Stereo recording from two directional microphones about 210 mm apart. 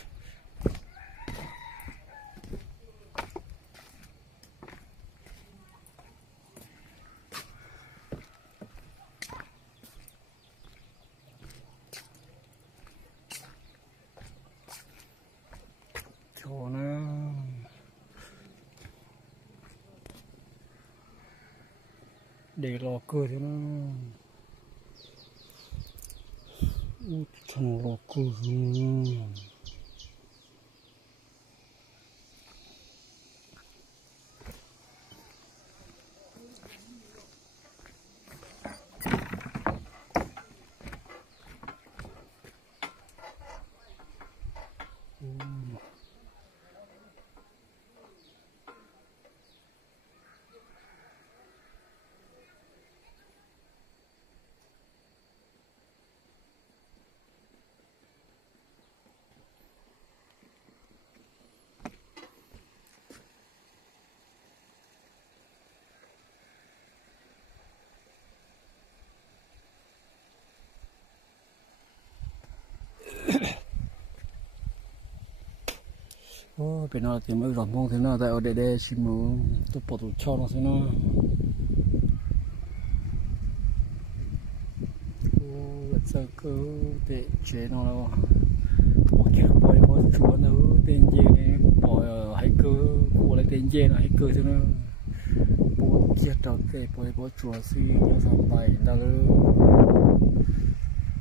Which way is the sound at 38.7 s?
Centre (ahead or behind).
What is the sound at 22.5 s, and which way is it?
Speech, 5° right (ahead or behind).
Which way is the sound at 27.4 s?
35° right (ahead or behind).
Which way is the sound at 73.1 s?
30° right (ahead or behind).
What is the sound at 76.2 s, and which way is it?
Speech, 30° right (ahead or behind).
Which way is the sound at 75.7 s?
30° right (ahead or behind).